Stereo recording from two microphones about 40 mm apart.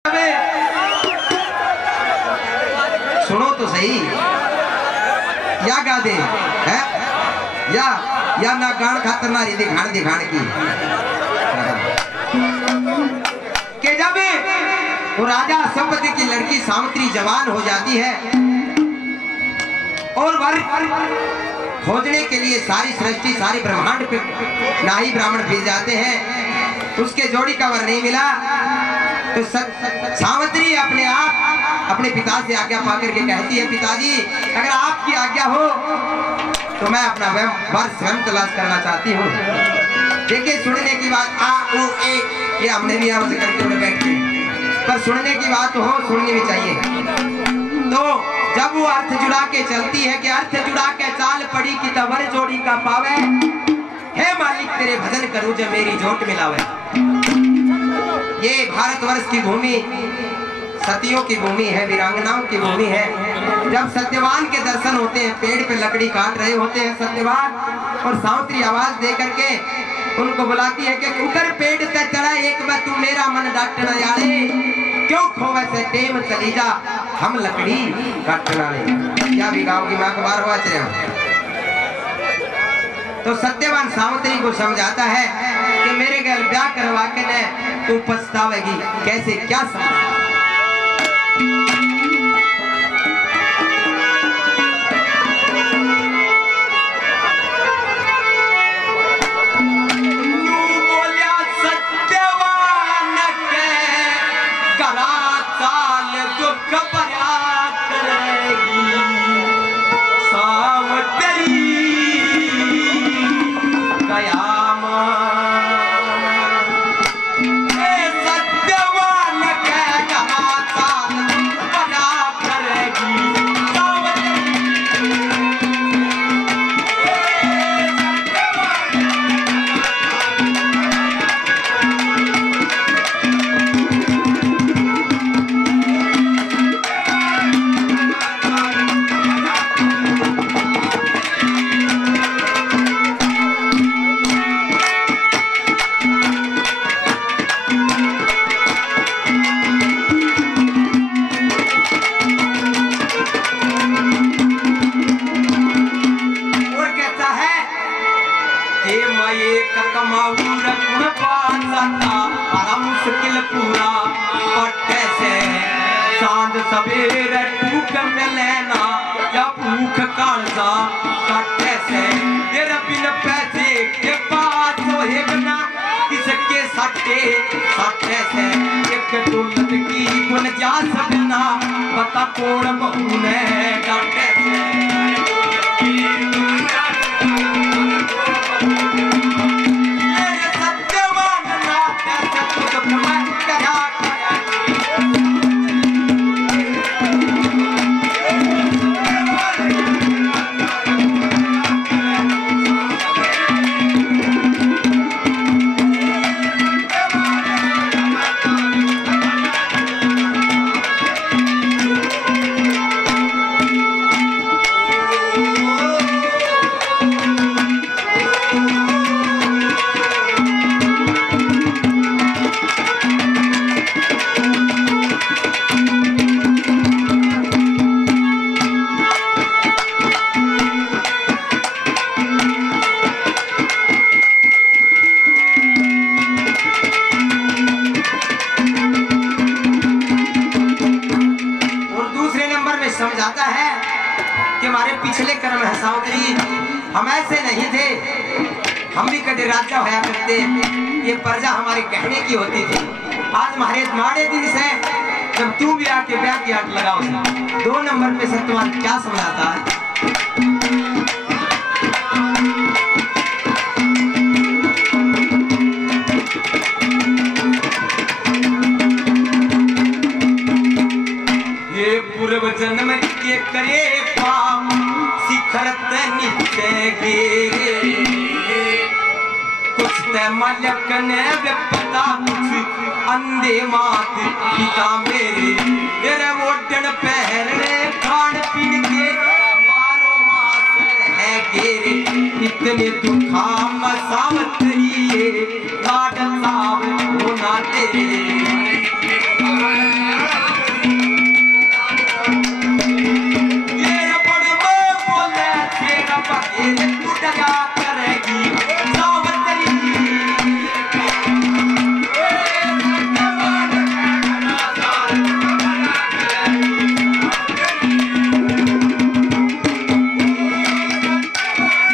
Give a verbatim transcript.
सुनो तो सही, या गा दे है या या ना गान खातर ना रीति खान दिखाण की के जब वो राजा संपत्ति की लड़की सावित्री जवान हो जाती है और वर खोजने के लिए सारी सृष्टि सारी ब्रह्मांड पे नाई ब्राह्मण फिर जाते हैं, उसके जोड़ी का वर नहीं मिला तो सावित्री अपने आप अपने पिता से आज्ञा पाकर के कहती है, पिताजी अगर आपकी आज्ञा हो तो मैं अपना वर स्वयं तलाश करना चाहती हूँ। देखिए सुनने की बात आ ओ ए ये हमने भी यहाँ से करके उन्हें बैठ के, पर सुनने की बात हो सुननी भी चाहिए। तो जब वो अर्थ जुड़ा के चलती है कि अर्थ जुड़ा के चाल पड़ी कि तवर जोड़ी का पावे, हे मालिक तेरे भजन करूं जो मेरी जोट मिलावे। ये भारतवर्ष की भूमि सतियों की भूमि है, वीरांगनाओं की भूमि है। जब सत्यवान के दर्शन होते हैं, पेड़ पे लकड़ी काट रहे होते हैं सत्यवान, और सावित्री आवाज दे करके उनको बुलाती है कि उतर पेड़ ते चढ़ा एक बार तू मेरा मन डांटना यारे, क्यों खोवे से टेम चली जा हम लकड़ी काटना ले। क्या भी गाँव की माँ को बार हुआ चले। तो सत्यवान सावित्री को समझाता है कि मेरे घर ब्याह करवा के ने तू पछतावेगी, कैसे क्या समझ। सवेरे भूख में लेना या भूख कालजा काटे से, तेरा बिन पैसे के पास हो इसके साथे साथे से एक दौलत की बन जा सकना पता कौन बहू ने डांटे से समझाता है कि हमारे पिछले कर्म है साउदरी, हम ऐसे नहीं थे, हम भी कभी राजा होया करते, ये प्रजा हमारे कहने की होती थी। आज हमारे माड़े दिन से जब तू भी आके ब्याह की आग लगाओ, दो नंबर पे सत्यवान क्या समझाता है। पूर्व जन्म के करे पाप शिखरत नित्य गिरे, कुछ ते मालक ने पता कुछ अंधे मात पिता मेरे, तेरे वोटन पहरने खान पीन के बारो मास है गेरे, इतने दुखा मसावतरी लाड साव होना तेरे।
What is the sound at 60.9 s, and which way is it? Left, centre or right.
Speech, centre.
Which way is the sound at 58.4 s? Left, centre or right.
Centre.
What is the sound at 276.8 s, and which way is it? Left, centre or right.
Music, centre.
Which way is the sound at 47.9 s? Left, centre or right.
Centre.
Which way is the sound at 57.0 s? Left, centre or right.
Centre.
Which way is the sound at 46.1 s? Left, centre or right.
Centre.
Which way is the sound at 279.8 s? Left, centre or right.
Centre.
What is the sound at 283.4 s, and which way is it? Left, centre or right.
Music, centre.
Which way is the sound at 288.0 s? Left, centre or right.
Centre.